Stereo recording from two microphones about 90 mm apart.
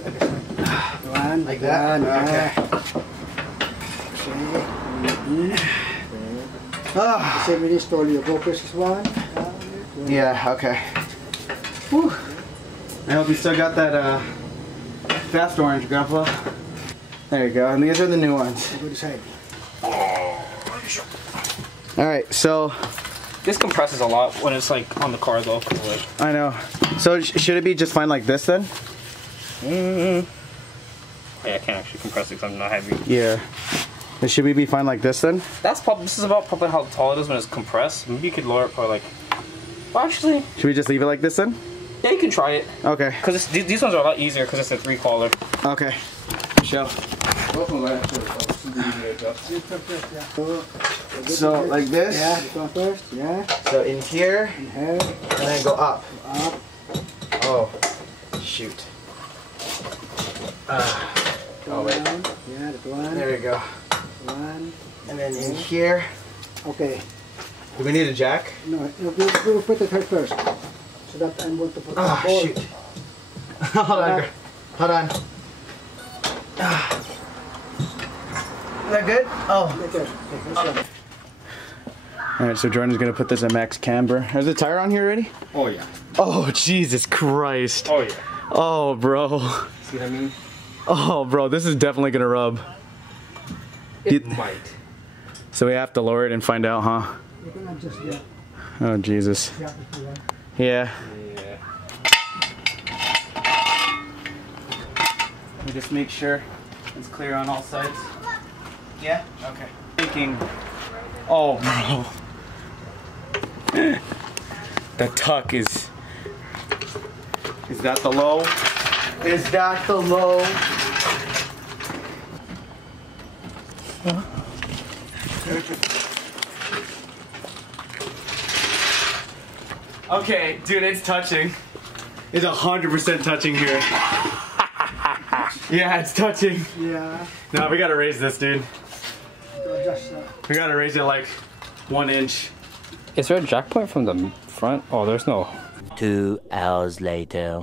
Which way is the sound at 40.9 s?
40° left (ahead or behind).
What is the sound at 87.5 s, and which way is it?
Speech, 5° left (ahead or behind).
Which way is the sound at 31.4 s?
20° left (ahead or behind).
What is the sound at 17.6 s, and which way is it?
Speech, 25° right (ahead or behind).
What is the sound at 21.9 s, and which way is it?
Speech, 5° left (ahead or behind).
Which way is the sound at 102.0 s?
5° right (ahead or behind).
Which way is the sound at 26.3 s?
30° left (ahead or behind).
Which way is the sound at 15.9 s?
30° right (ahead or behind).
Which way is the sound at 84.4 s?
45° right (ahead or behind).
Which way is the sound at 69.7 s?
15° right (ahead or behind).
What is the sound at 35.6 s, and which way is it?
Speech, 35° left (ahead or behind).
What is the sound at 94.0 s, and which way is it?
Speech, 15° right (ahead or behind).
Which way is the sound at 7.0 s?
20° right (ahead or behind).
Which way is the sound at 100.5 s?
10° left (ahead or behind).